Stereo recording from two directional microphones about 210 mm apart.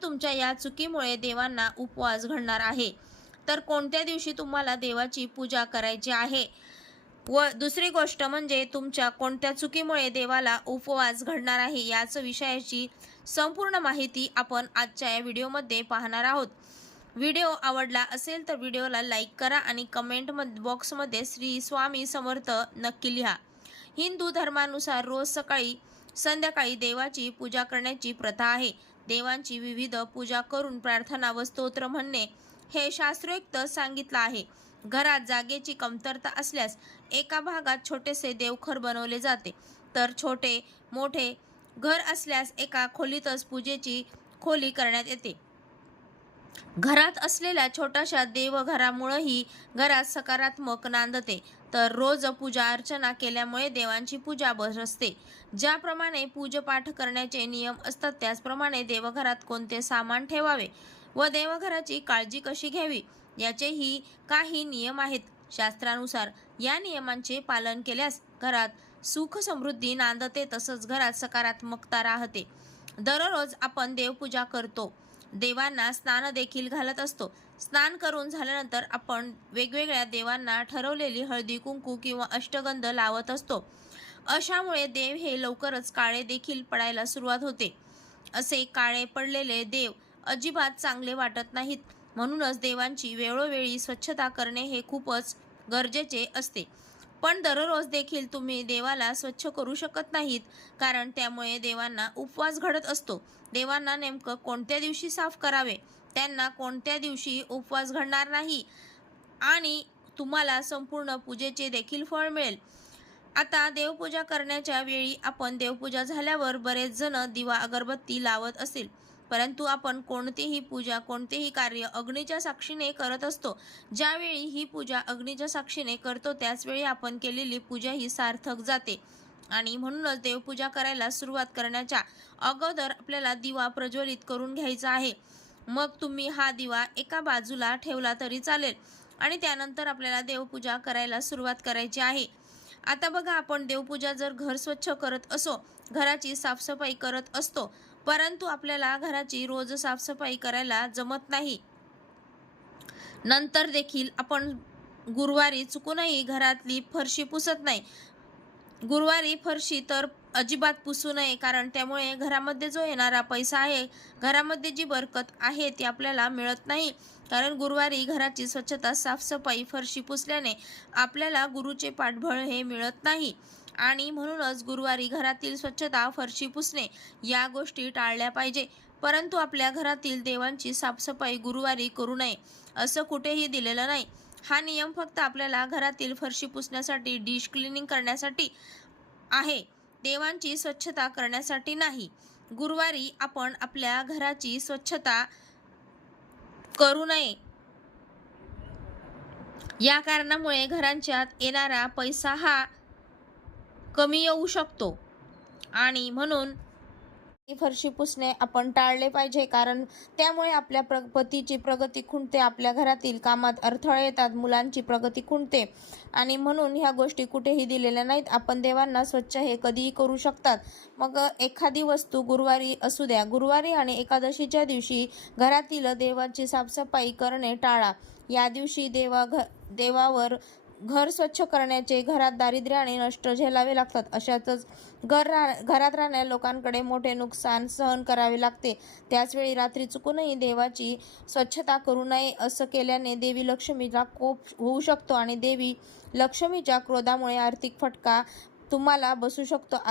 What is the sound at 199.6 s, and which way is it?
A woman's voice, centre (ahead or behind).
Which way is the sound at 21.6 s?
Centre (ahead or behind).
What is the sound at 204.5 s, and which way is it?
A woman's voice, centre (ahead or behind).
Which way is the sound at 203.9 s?
Centre (ahead or behind).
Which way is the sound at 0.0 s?
Centre (ahead or behind).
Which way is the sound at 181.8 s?
Centre (ahead or behind).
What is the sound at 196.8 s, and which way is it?
A woman's voice, centre (ahead or behind).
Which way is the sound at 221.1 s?
15° left (ahead or behind).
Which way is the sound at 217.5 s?
20° left (ahead or behind).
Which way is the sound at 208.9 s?
20° left (ahead or behind).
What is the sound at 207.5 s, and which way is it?
A woman's voice, 20° left (ahead or behind).